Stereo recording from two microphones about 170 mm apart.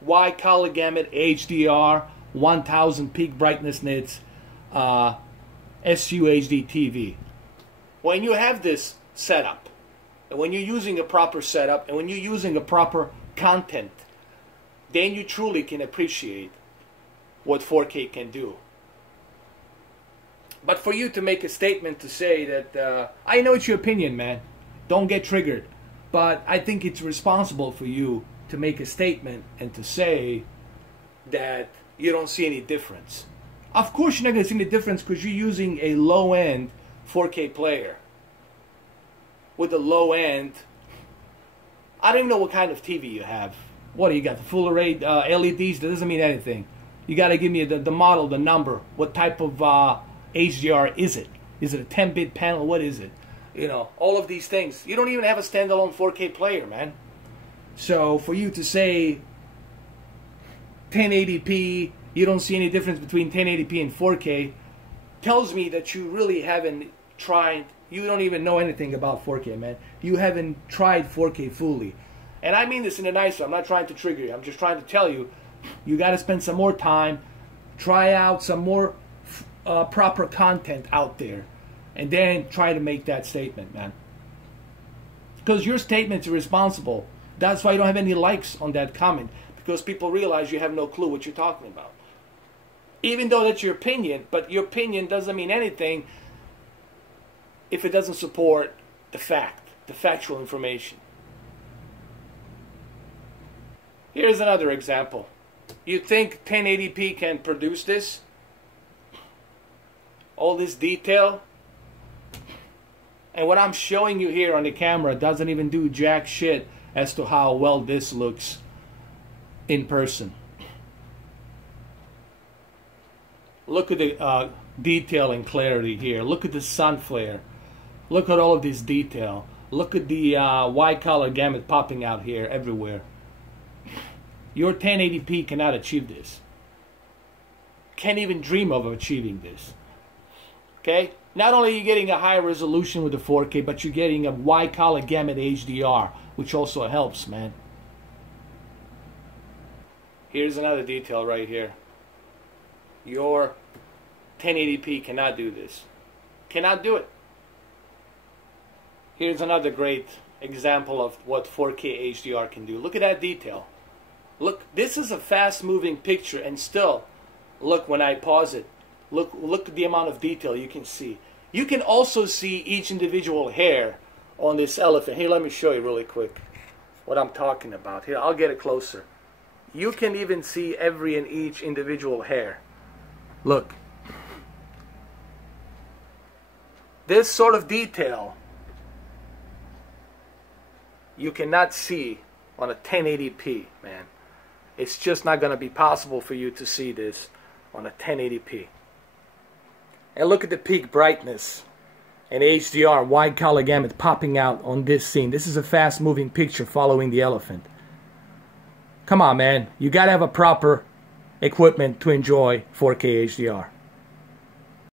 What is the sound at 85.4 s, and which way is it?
Speech, 45° right (ahead or behind).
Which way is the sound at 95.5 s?
50° right (ahead or behind).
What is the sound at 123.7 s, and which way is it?
Speech, 40° right (ahead or behind).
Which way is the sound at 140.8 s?
45° right (ahead or behind).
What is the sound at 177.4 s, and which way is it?
Speech, centre (ahead or behind).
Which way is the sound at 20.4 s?
55° right (ahead or behind).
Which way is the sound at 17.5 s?
50° right (ahead or behind).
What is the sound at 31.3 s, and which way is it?
Speech, 60° right (ahead or behind).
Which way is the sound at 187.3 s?
5° right (ahead or behind).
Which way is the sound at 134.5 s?
50° right (ahead or behind).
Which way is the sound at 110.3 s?
45° right (ahead or behind).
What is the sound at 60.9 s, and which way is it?
A man's voice, 65° right (ahead or behind).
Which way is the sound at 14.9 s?
45° right (ahead or behind).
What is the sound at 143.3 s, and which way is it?
Speech, 45° right (ahead or behind).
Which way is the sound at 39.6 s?
50° right (ahead or behind).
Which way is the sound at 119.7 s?
50° right (ahead or behind).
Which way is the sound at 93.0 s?
45° right (ahead or behind).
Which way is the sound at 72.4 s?
50° right (ahead or behind).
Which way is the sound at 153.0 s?
55° right (ahead or behind).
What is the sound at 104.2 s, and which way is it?
Speech, 45° right (ahead or behind).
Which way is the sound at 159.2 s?
40° right (ahead or behind).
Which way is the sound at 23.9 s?
55° right (ahead or behind).